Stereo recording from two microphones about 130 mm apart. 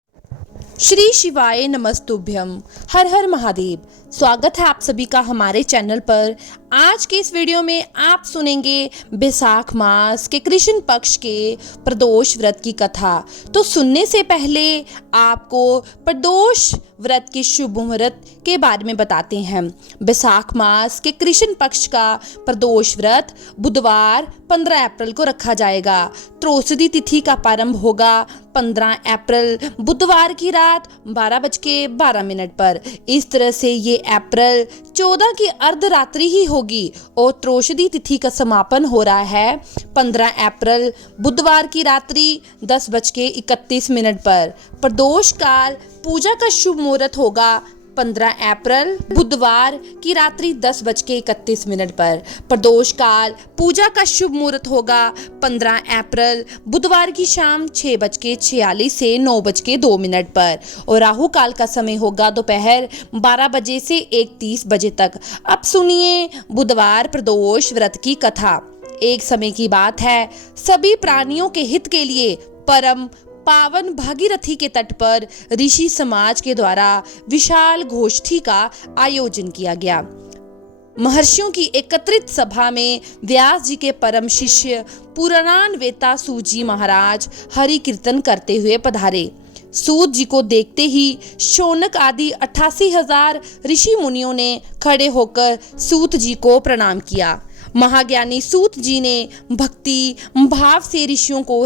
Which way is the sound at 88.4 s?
60° left (ahead or behind).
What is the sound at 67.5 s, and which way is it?
Speech, 55° left (ahead or behind).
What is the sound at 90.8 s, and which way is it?
A woman's voice, 60° left (ahead or behind).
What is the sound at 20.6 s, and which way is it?
A woman's voice, 55° left (ahead or behind).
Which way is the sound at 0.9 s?
70° left (ahead or behind).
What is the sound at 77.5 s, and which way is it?
Speech, 60° left (ahead or behind).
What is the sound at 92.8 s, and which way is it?
A woman's voice, 40° left (ahead or behind).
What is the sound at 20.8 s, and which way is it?
A woman's voice, 40° left (ahead or behind).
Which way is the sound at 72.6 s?
50° left (ahead or behind).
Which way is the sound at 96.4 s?
80° left.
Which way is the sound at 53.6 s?
90° left.